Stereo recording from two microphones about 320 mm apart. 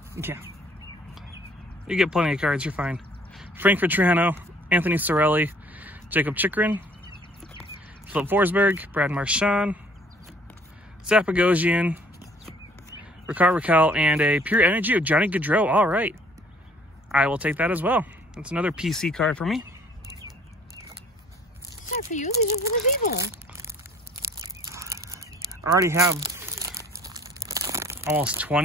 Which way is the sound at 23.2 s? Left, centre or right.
Centre.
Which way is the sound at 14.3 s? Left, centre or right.
Centre.